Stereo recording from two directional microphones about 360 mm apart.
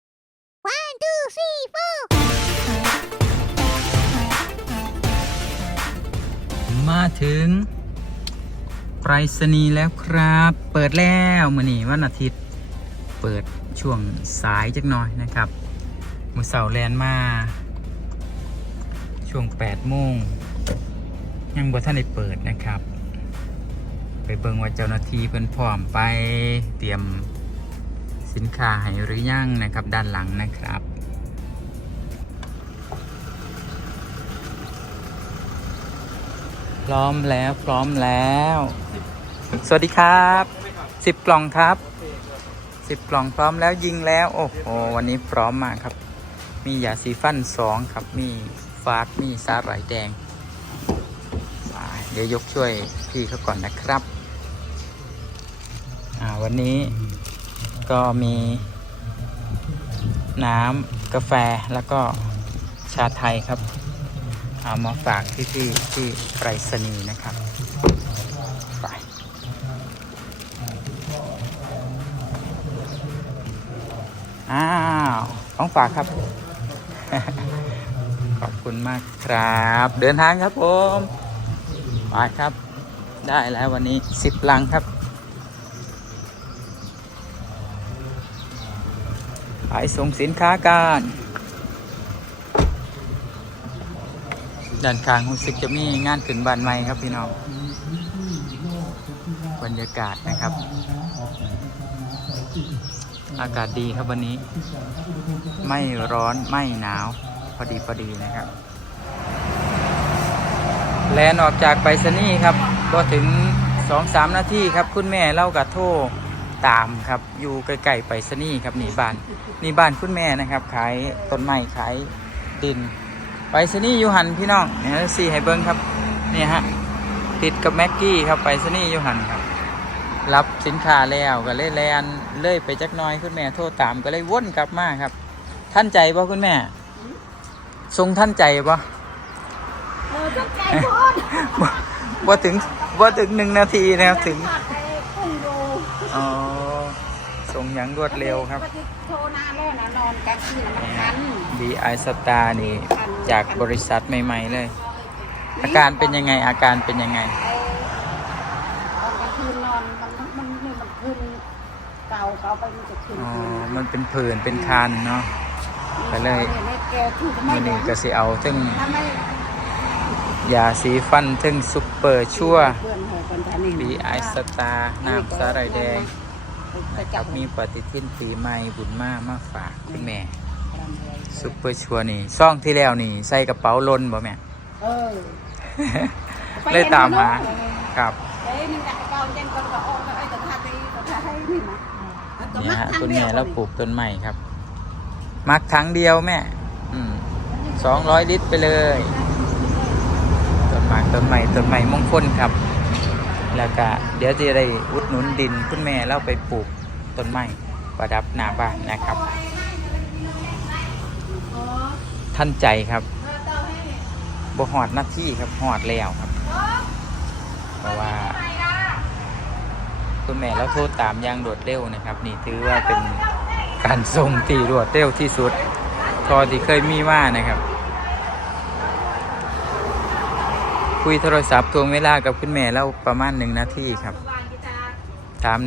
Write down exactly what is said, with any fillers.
One, two, three, four.มาถึงไปรษณีย์แล้วครับเปิดแล้วมื้อนี้วันอาทิตย์เปิดช่วงสายจักหน่อยนะครับมื้อเสาร์แลนมาช่วงแปดโมงยังบ่ทันได้เปิดนะครับไปเบิ่งว่าเจ้าหน้าที่เพิ่นพร้อมไปเตรียมสินค้าให้หรือยังนะครับด้านหลังนะครับพร้อมแล้วพร้อมแล้วสวัสดีครับสิบกล่องครับสิบกล่องพร้อมแล้วยิงแล้วโอ้โหวันนี้พร้อมมากครับมียาสีฟันสองครับมีฟาดมีสาหร่ายแดงเดี๋ยวยกช่วยพี่เขาก่อนนะครับอ่าวันนี้ก็มีน้ำกาแฟแล้วก็ชาไทยครับเอามาฝากที่ที่ที่ไปรษณีย์นะครับไปอ้าวของฝากครับ ขอบคุณมากครับเดินทางครับผมไปครับได้แล้ววันนี้สิบลังครับไปส่งสินค้ากันด้านข้างรู้สึกจะมีงานขึ้นบ้านใหม่ครับพี่น้องบรรยากาศนะครับอากาศดีครับวันนี้ไม่ร้อนไม่หนาวพอดีพอดีนะครับแลนออกจากไปรษณีย์ครับพอถึง สองถึงสาม นาทีครับคุณแม่เล่ากับโทรตามครับอยู่ใกล้ๆไปรษณีย์ครับนี่บ้านนี่บ้านคุณแม่นะครับขายต้นไม้ขายดินไปรษณีย์ยูหันพี่น้องเนี่ยสี่ให้เบิ้งครับนี่ฮะติดกับแม็กกี้ครับไปรษณีย์ยูหันครับรับสินค้าแล้วก็เลยแลนเลื่อยไปจักหน่อยคุณแม่โทรตามก็เลยวนกลับมาครับท่านใจป่ะคุณแม่ทรงท่านใจป่ะเออท่านใจบ่บ่ถึงบ่ถึงหนึ่งนาทีนะครับถึงอ๋อส่งอย่างรวดเร็วครับโทรนานแล้วนะนอนกันคืนมันคัน บี ไอ Star นี่จากบริษัทใหม่ๆเลยอาการเป็นยังไงอาการเป็นยังไงตอนกลางคืนนอนมันมันนี่มันคืนเก่าเก่าไปมันจะคืนอ๋อมันเป็นผื่นเป็นคันเนาะไปเลยมื้อนี้ก็สิเอาถึงยาสีฟันถึงซุปเปอร์ชั่ว บี ไอ Star น้ำสาหร่ายแดงนะครับมีปฏิทินปีใหม่บุญมามาฝากคุณแม่ซุปเปอร์ชั่วนี่ซ่องที่แล้วนี่ใส่กระเป๋าล้นบ่แม่เออเลยตามหาครับเนี่ยฮะคุณแม่แล้วปลูกต้นใหม่ครับมักถังเดียวแม่สองร้อยลิตรไปเลยต้นไม้ต้นใหม่ต้นใหม่มงคลครับแล้วก็เดี๋ยวจะได้อุดหนุนดินคุณแม่แล้วไปปลูกต้นไม้ประดับหน้าบ้านนะครับท่านใจครับบ่หอดหน้าที่ครับหอดแล้วครับเพราะว่าคุณแม่แล้วโทษตามอย่างรวดเร็วนะครับนี่ถือว่าเป็นการส่งที่รวดเร็วที่สุดทอที่เคยมีมานะครับคุยโทรศัพท์ทวงเวลากับคุณแม่แล้วประมาณหนึ่งนาทีครับถาม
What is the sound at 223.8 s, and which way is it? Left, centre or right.
Speech, centre.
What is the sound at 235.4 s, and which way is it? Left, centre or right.
Speech, centre.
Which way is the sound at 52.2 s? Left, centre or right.
Centre.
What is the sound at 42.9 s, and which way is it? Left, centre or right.
Speech, centre.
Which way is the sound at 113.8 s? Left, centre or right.
Centre.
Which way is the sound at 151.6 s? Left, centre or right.
Centre.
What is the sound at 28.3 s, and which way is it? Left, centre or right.
Speech, centre.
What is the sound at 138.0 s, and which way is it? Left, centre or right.
Speech, centre.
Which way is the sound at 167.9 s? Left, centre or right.
Centre.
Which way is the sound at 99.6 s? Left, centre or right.
Centre.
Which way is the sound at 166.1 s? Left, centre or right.
Centre.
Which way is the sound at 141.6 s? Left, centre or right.
Centre.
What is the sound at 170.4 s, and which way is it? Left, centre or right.
Speech, centre.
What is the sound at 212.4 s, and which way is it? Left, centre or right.
Speech, centre.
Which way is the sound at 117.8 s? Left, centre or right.
Centre.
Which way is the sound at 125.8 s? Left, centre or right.
Left.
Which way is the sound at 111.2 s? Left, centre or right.
Centre.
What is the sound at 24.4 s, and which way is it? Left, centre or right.
Speech, centre.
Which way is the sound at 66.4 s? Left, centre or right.
Centre.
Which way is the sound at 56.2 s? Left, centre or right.
Centre.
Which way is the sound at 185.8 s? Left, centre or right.
Centre.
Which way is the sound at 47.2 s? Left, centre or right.
Centre.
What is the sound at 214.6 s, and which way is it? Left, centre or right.
Speech, centre.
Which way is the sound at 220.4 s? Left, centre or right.
Centre.